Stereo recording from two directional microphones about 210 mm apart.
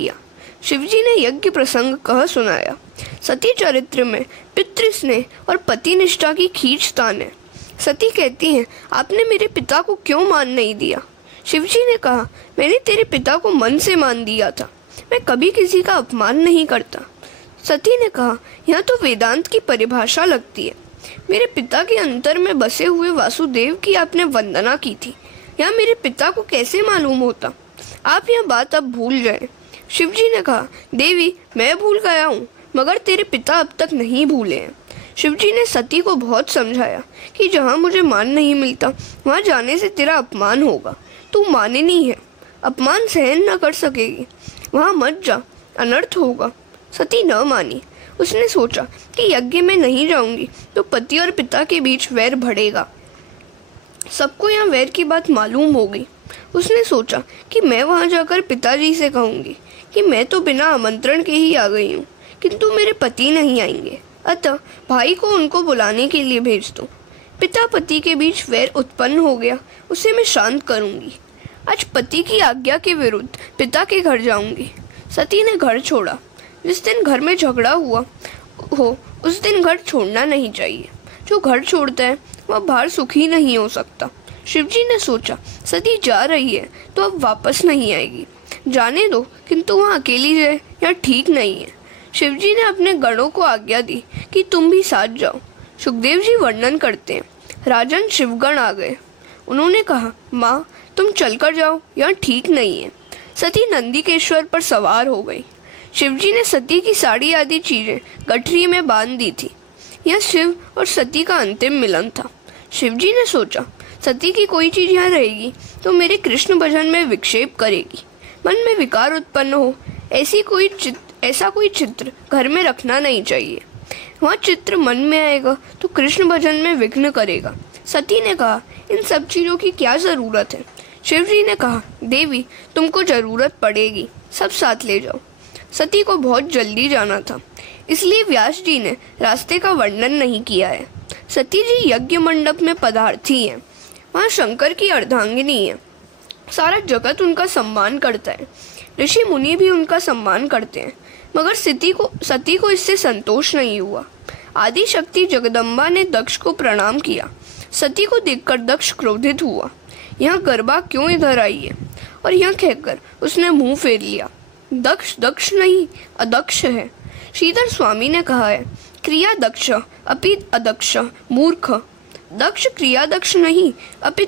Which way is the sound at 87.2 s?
50° right (ahead or behind).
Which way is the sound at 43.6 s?
50° right (ahead or behind).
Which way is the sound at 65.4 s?
50° right (ahead or behind).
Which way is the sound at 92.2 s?
55° right (ahead or behind).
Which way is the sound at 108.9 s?
50° right (ahead or behind).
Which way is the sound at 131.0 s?
50° right (ahead or behind).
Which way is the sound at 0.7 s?
50° right (ahead or behind).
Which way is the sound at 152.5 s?
50° right (ahead or behind).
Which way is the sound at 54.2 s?
50° right (ahead or behind).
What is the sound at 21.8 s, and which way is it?
A woman's voice, 50° right (ahead or behind).